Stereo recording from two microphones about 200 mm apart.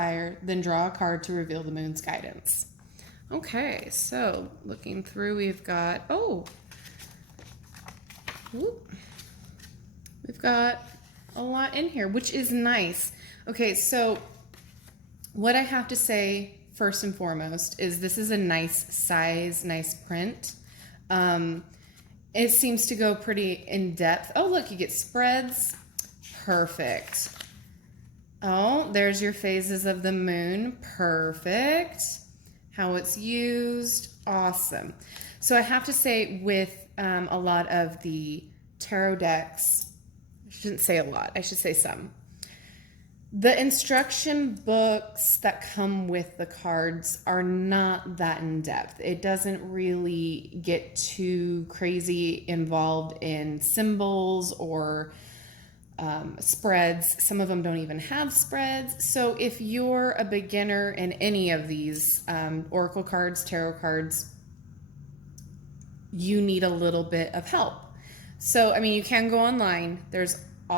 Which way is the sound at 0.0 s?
40° right (ahead or behind).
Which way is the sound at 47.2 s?
40° right (ahead or behind).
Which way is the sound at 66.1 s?
40° right (ahead or behind).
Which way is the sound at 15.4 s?
45° right (ahead or behind).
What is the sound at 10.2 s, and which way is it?
A woman's voice, 50° right (ahead or behind).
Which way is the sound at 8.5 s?
50° right (ahead or behind).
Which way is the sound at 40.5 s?
45° right (ahead or behind).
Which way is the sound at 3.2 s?
55° right (ahead or behind).